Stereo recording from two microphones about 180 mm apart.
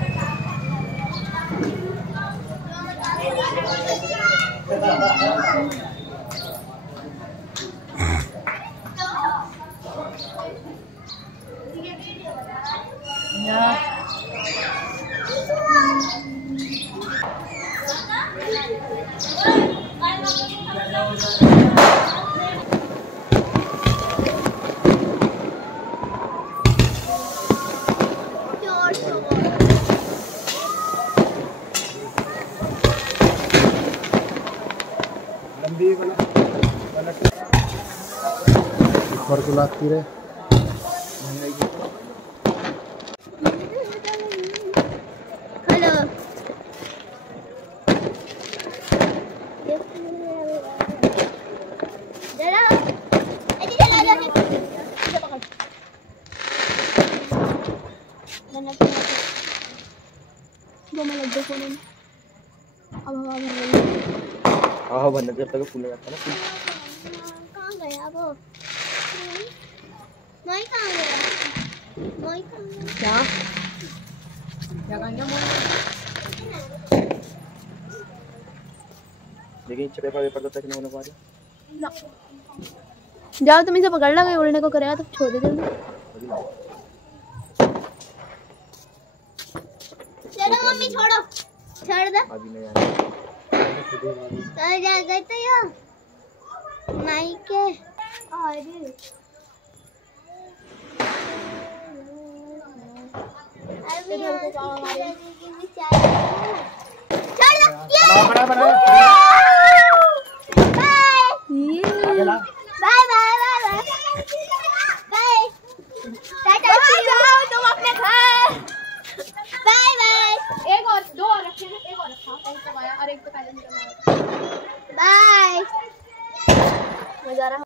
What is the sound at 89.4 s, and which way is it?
Vehicle, 20° left (ahead or behind).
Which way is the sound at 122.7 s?
50° left (ahead or behind).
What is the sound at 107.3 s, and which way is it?
Children playing, 50° left (ahead or behind).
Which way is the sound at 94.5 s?
50° left (ahead or behind).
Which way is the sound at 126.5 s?
40° right (ahead or behind).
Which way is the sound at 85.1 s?
10° left (ahead or behind).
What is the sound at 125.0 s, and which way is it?
Child singing, 45° right (ahead or behind).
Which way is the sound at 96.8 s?
50° left (ahead or behind).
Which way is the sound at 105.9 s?
40° left (ahead or behind).